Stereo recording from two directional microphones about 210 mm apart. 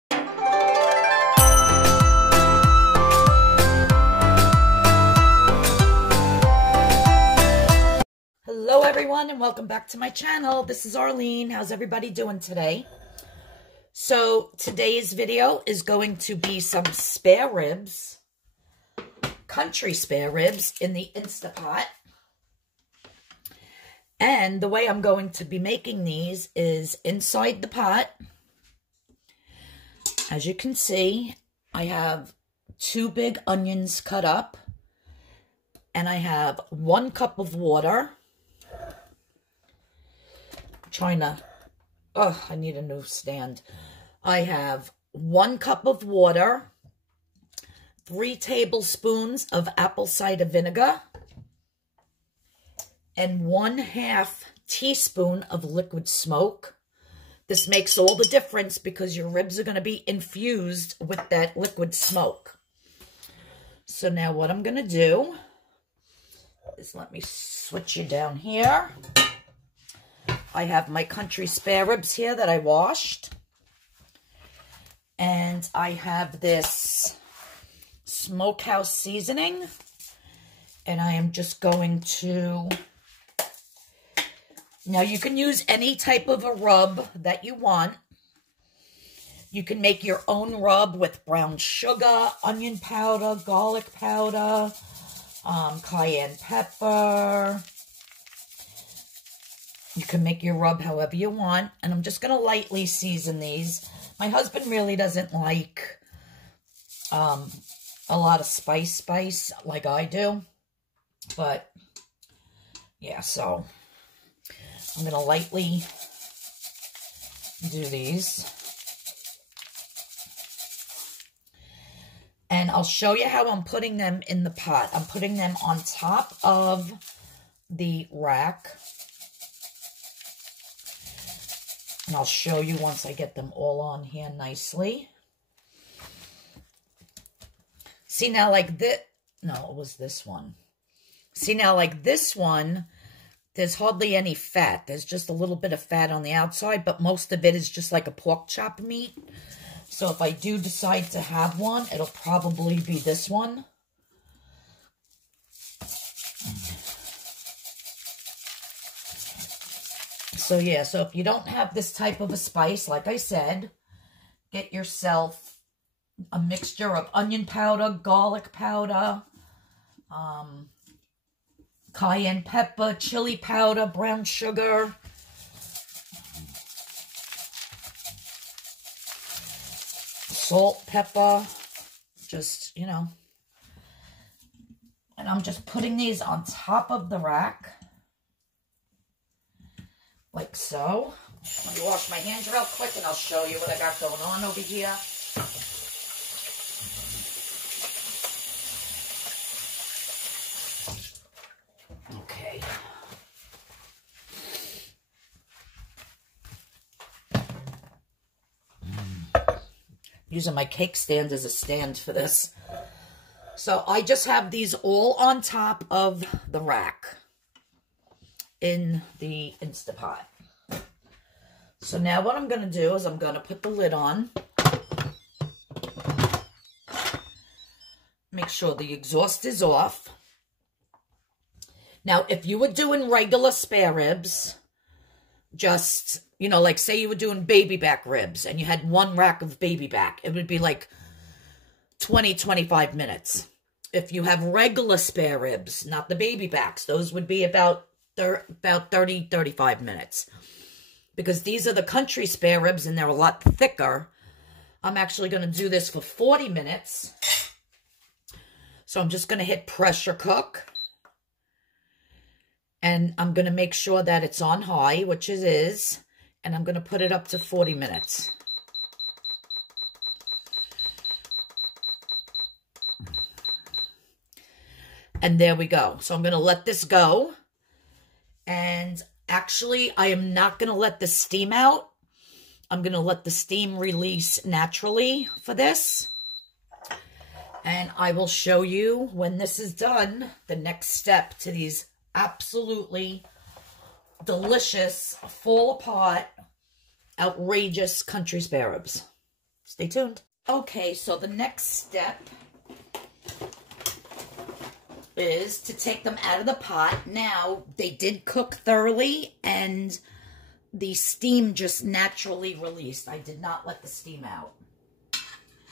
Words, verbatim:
Hello everyone and welcome back to my channel. This is Arlene. How's everybody doing today? So today's video is going to be some spare ribs, country spare ribs in the Instapot. And the way I'm going to be making these is inside the pot. As you can see, I have two big onions cut up and I have one cup of water. Trying to, oh, I need a new stand. I have one cup of water, three tablespoons of apple cider vinegar, and one half teaspoon of liquid smoke. This makes all the difference because your ribs are going to be infused with that liquid smoke. So now what I'm going to do is let me switch you down here. I have my country spare ribs here that I washed. And I have this smokehouse seasoning. And I am just going to... Now, you can use any type of a rub that you want. You can make your own rub with brown sugar, onion powder, garlic powder, um, cayenne pepper. You can make your rub however you want. And I'm just going to lightly season these. My husband really doesn't like um, a lot of spice spice like I do. But, yeah, so I'm going to lightly do these. And I'll show you how I'm putting them in the pot. I'm putting them on top of the rack. And I'll show you once I get them all on here nicely. See now like this, no, it was this one. See now like this one, there's hardly any fat. There's just a little bit of fat on the outside, but most of it is just like a pork chop meat. So if I do decide to have one, it'll probably be this one. So yeah, so if you don't have this type of a spice, like I said, get yourself a mixture of onion powder, garlic powder, um, cayenne pepper, chili powder, brown sugar. Salt, pepper, just, you know. And I'm just putting these on top of the rack. Like so. Let me wash my hands real quick and I'll show you what I got going on over here. Okay. Using my cake stand as a stand for this. So I just have these all on top of the rack in the Instapot. So now what I'm going to do is I'm going to put the lid on. Make sure the exhaust is off. Now, if you were doing regular spare ribs, just, you know, like say you were doing baby back ribs and you had one rack of baby back, it would be like twenty, twenty-five minutes. If you have regular spare ribs, not the baby backs, those would be about, about thirty, thirty-five minutes. Because these are the country spare ribs and they're a lot thicker. I'm actually going to do this for forty minutes. So I'm just going to hit pressure cook. And I'm going to make sure that it's on high, which it is. And I'm going to put it up to forty minutes. And there we go. So I'm going to let this go. And actually, I am not going to let the steam out. I'm going to let the steam release naturally for this. And I will show you when this is done, the next step to these absolutely delicious, fall apart, outrageous country spare ribs. Stay tuned. Okay, so the next step is to take them out of the pot. Now, they did cook thoroughly and the steam just naturally released. I did not let the steam out.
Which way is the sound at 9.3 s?
25° left (ahead or behind).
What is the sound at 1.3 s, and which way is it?
Music, centre (ahead or behind).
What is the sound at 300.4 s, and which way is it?
A woman's voice, 45° left (ahead or behind).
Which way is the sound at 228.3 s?
50° left (ahead or behind).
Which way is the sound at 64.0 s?
35° left (ahead or behind).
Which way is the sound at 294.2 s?
55° left (ahead or behind).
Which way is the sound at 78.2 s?
25° left (ahead or behind).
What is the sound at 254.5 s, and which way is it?
Speech, 40° left (ahead or behind).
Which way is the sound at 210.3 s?
25° left (ahead or behind).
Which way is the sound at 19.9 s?
35° left (ahead or behind).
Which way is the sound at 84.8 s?
50° left (ahead or behind).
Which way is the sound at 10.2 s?
45° left (ahead or behind).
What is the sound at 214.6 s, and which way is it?
Speech, 40° left (ahead or behind).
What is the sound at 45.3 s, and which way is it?
Speech, 40° left (ahead or behind).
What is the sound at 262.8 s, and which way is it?
Speech, 35° left (ahead or behind).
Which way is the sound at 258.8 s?
35° left (ahead or behind).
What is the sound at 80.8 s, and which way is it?
Speech, 50° left (ahead or behind).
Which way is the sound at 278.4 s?
50° left (ahead or behind).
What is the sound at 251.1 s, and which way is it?
Speech, 35° left (ahead or behind).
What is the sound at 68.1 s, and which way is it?
Speech, 20° left (ahead or behind).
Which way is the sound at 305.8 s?
55° left (ahead or behind).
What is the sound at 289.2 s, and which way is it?
Speech, 25° left (ahead or behind).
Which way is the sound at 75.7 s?
15° left (ahead or behind).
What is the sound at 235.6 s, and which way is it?
Speech, 35° left (ahead or behind).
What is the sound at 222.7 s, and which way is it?
Speech, 35° left (ahead or behind).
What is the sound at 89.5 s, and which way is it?
Speech, 45° left (ahead or behind).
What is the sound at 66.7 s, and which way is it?
Speech, 5° left (ahead or behind).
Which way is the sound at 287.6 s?
50° left (ahead or behind).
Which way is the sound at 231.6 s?
25° left (ahead or behind).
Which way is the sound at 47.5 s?
35° left (ahead or behind).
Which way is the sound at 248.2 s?
40° left (ahead or behind).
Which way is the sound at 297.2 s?
25° left (ahead or behind).